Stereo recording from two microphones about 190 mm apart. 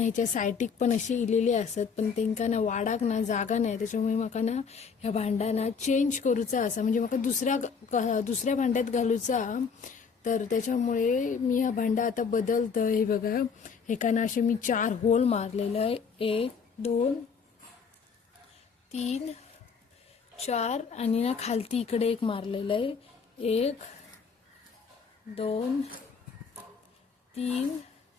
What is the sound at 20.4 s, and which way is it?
Speech, 35° left (ahead or behind).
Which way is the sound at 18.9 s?
35° left (ahead or behind).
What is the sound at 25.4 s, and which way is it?
Speech, 30° left (ahead or behind).